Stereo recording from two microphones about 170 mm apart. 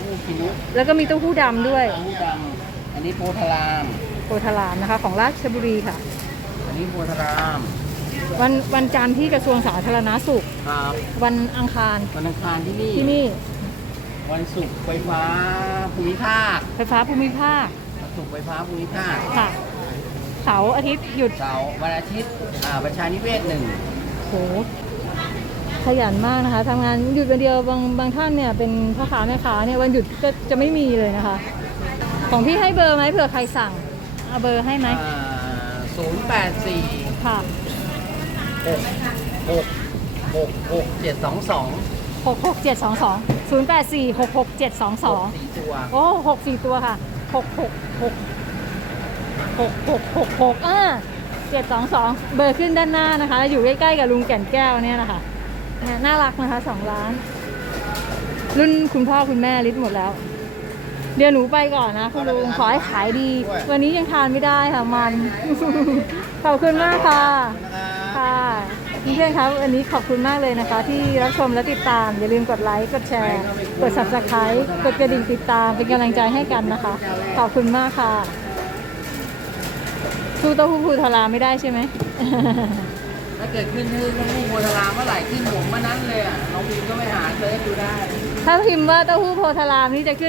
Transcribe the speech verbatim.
แล้วก็มีเต้าหู้ดำด้วยเต้าหู้ดำอันนี้โพธารามโพธารามนะคะของราชบุรีค่ะอันนี้โพธารามวันวันจันทร์ที่กระทรวงสาธารณสุขครับวันอังคารวันอังคารที่นี่ที่นี่วันศุกร์ไฟฟ้าภูมิภาคไฟฟ้าภูมิภาควันศุกร์ไฟฟ้าภูมิภาคค่ะเสาร์อาทิตย์หยุดเสาร์วันอาทิตย์อ่าประชานิเวศหนึ่งโหขยันมากนะคะทำงานหยุดวันเดียวบางบางท่านเนี่ยเป็นพ่อค้าแม่ค้าเนี่ยวันหยุดก็จะไม่มีเลยนะคะของพี่ให้เบอร์ไหมเผื่อใครสั่งเอาเบอร์ให้ไหมศูนย์แปดสี่ค่ะหกหกหกหกเจ็ดสองสองหกหกเจ็ดสองสองศูนย์แปดสี่หกหกเจ็ดสองสองสี่ตัวโอ้หกสี่ตัวค่ะหกหกหกหกหกหกหกอ่าเจ็ดสองสองเบอร์ขึ้นด้านหน้านะคะอยู่ใกล้ๆกับลุงแก่นแก้วเนี่ยนะคะน่ารักนะคะสองร้านรุ่นคุณพ่อคุณแม่ลิศหมดแล้วเดี๋ยวหนูไปก่อนนะคุณลุงขอให้ขายดีวันนี้ยังทานไม่ได้ค่ะมันขอบคุณมากค่ะค่ะเพื่อนๆครับวันนี้ขอบคุณมากเลยนะคะที่รับชมและติดตามอย่าลืมกดไลค์กดแชร์กด ซับสไครบ์ กดกระดิ่งติดตามเป็นกำลังใจให้กันนะคะขอบคุณมากค่ะสู้เต้าหู้โพธารามไม่ได้ใช่ไหมถ้าเกิดขึ้นชื่อเต้าหู้โพธารามเมื่อไหร่ขึ้นหัวเมื่อนั้นเลยอ่ะน้องพิมก็ไปหาเซิร์ชดูได้ถ้าพิมพ์ว่าเต้าหู้โพธารามนี่จะขึ้น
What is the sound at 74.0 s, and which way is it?
A woman's voice, 15° right (ahead or behind).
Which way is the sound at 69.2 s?
15° right (ahead or behind).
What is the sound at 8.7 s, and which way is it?
Speech, 45° right (ahead or behind).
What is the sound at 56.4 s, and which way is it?
Speech, 10° right (ahead or behind).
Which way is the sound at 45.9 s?
35° right (ahead or behind).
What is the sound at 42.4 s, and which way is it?
Speech, 35° right (ahead or behind).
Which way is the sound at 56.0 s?
30° right (ahead or behind).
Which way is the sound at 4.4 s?
15° right (ahead or behind).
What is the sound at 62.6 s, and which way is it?
A woman's voice, 20° right (ahead or behind).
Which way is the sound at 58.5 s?
45° right (ahead or behind).